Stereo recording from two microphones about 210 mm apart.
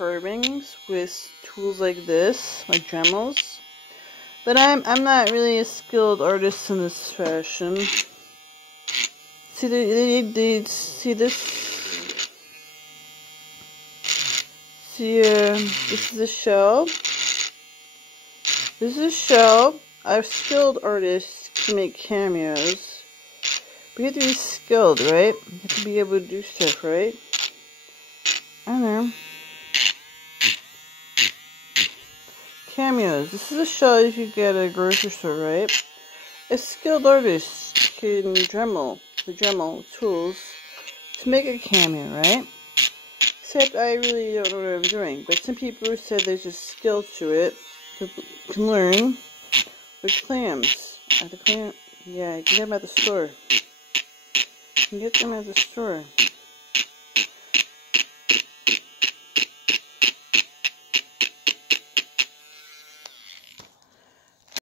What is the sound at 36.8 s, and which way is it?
Speech, 10° right (ahead or behind).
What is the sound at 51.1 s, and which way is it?
Speech, 25° right (ahead or behind).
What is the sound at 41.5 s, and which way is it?
Speech, 15° right (ahead or behind).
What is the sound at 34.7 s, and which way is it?
Mains hum, 25° right (ahead or behind).